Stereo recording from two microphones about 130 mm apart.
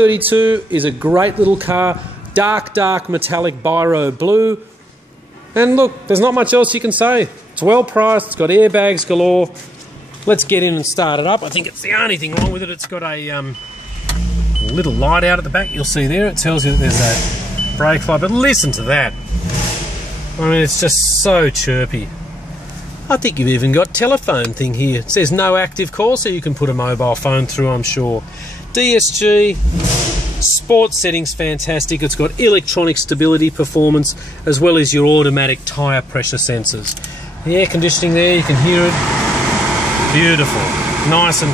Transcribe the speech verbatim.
thirty-two is a great little car, dark, dark metallic biro blue. And look, there's not much else you can say. It's well priced, it's got airbags galore. Let's get in and start it up. I think it's the only thing wrong with it. It's got a um, little light out at the back. You'll see there. It tells you that there's a brake light. But listen to that. I mean, it's just so chirpy. I think you've even got telephone thing here. It says no active call, so you can put a mobile phone through, I'm sure. D S G, sport settings, fantastic. It's got electronic stability performance, as well as your automatic tyre pressure sensors. The air conditioning there, you can hear it. Beautiful. Nice and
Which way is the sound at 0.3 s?
15° right (ahead or behind).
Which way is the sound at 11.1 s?
40° left (ahead or behind).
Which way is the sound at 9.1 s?
Centre (ahead or behind).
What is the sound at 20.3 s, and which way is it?
Speech, 10° left (ahead or behind).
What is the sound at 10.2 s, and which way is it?
Speech, 15° left (ahead or behind).